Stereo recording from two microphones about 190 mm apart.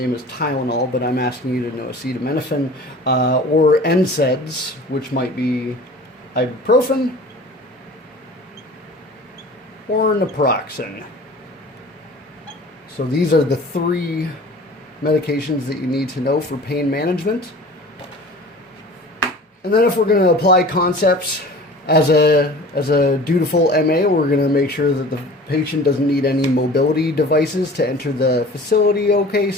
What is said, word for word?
name is Tylenol, but I'm asking you to know acetaminophen, uh, or N SAIDs, which might be ibuprofen or naproxen. So these are the three medications that you need to know for pain management. And then if we're going to apply concepts as a as a dutiful M A, we're going to make sure that the patient doesn't need any mobility devices to enter the facility, okay?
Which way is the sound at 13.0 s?
50° left (ahead or behind).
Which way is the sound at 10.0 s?
55° left (ahead or behind).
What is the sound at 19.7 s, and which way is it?
Speech, 55° left (ahead or behind).